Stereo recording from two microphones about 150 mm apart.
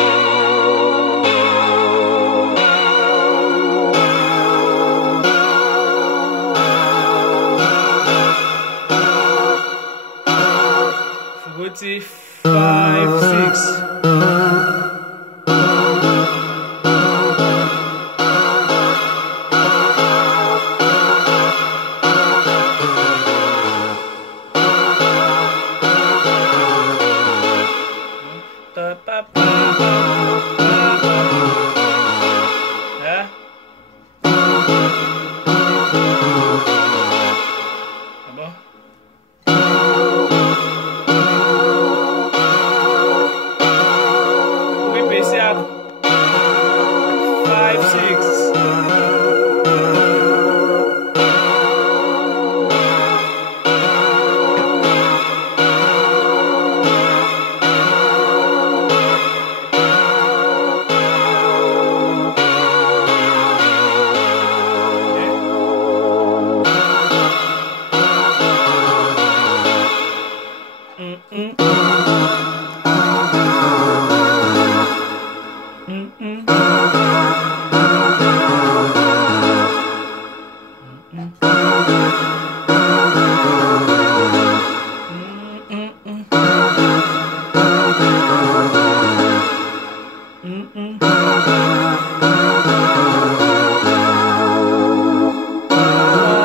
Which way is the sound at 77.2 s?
20° left (ahead or behind).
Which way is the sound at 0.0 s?
40° left (ahead or behind).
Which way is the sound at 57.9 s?
40° left (ahead or behind).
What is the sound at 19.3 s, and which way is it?
Music, 35° left (ahead or behind).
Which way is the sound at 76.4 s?
20° left (ahead or behind).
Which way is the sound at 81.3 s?
15° left (ahead or behind).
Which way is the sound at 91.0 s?
20° left (ahead or behind).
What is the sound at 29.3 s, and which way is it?
Music, 35° left (ahead or behind).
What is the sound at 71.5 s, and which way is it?
Music, 30° left (ahead or behind).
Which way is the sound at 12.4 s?
35° left (ahead or behind).